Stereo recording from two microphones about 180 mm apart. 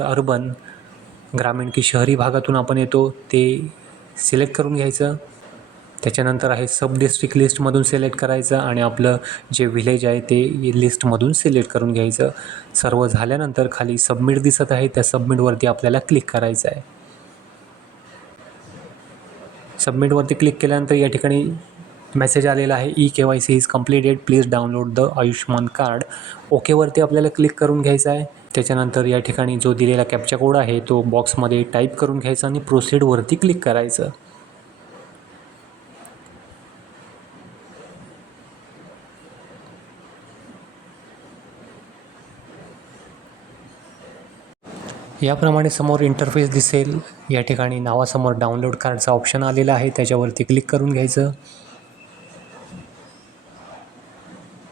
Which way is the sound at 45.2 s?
35° right (ahead or behind).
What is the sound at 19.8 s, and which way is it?
Speech, 25° right (ahead or behind).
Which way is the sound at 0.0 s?
30° right (ahead or behind).